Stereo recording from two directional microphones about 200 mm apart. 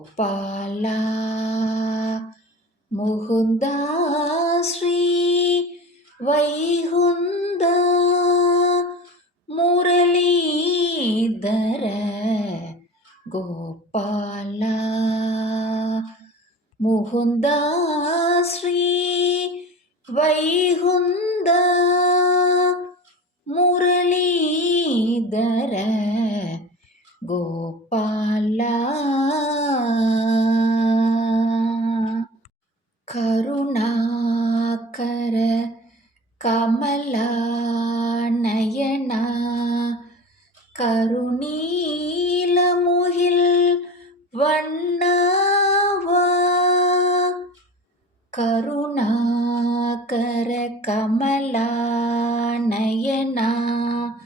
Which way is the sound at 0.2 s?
35° left (ahead or behind).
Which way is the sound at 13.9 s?
35° left (ahead or behind).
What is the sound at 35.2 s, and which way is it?
Music, 35° left (ahead or behind).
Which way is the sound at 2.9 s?
35° left (ahead or behind).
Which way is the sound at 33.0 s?
35° left (ahead or behind).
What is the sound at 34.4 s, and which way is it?
Mantra, 30° left (ahead or behind).